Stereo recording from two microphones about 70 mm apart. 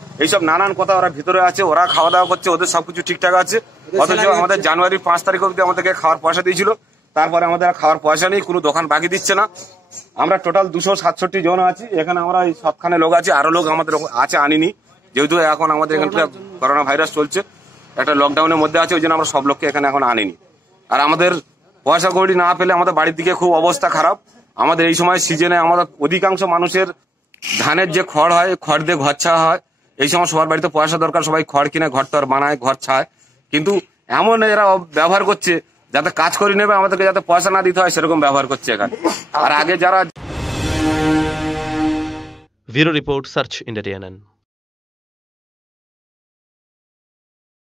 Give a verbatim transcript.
এইসব নানান কথা ওরা ভিতরে আছে, ওরা খাওয়া দাওয়া করছে, ওদের সবকিছু ঠিকঠাক আছে। অথচ আমাদের জানুয়ারির পাঁচ তারিখ অব্দি আমাদেরকে খাওয়ার পয়সা দিয়েছিল, তারপরে আমাদের খাওয়ার পয়সা নেই, কোনো দোকান বাকি দিচ্ছে না। আমরা টোটাল দুশো সাতষট্টি জন আছি এখানে, আমরা এই সবখানে লোক আছে, আরো লোক আমাদের আছে আনিনি, যেহেতু এখন আমাদের এখানটা করোনা ভাইরাস চলছে, একটা লকডাউনের মধ্যে আছে, ওই জন্য আমরা সব লোককে এখানে এখন আনিনি। আর আমাদের পয়সা কড়ি না পেলে আমাদের বাড়ির দিকে খুব অবস্থা খারাপ। আমাদের এই সময় সিজনে আমাদের অধিকাংশ মানুষের ধানের যে খড় হয়, খড় দিয়ে ঘর ছাওয়া হয়। এই সময় সবার বাড়িতে পয়সা দরকার, সবাই খড় কিনে ঘর তো আর বানায়, ঘর ছায়, কিন্তু এমন এরা ব্যবহার করছে যাতে কাজ করে নেবে, আমাদেরকে যাতে পয়সা না দিতে হয় সেরকম ব্যবহার করছে এখানে। আর আগে যারা ব্যুরো রিপোর্ট, সার্চ ইন্ডিয়া।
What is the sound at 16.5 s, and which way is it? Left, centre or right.
A man's voice, right.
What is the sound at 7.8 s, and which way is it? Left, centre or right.
A man's voice, right.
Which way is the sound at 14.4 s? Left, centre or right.
Right.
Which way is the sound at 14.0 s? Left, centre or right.
Right.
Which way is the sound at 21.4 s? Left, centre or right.
Right.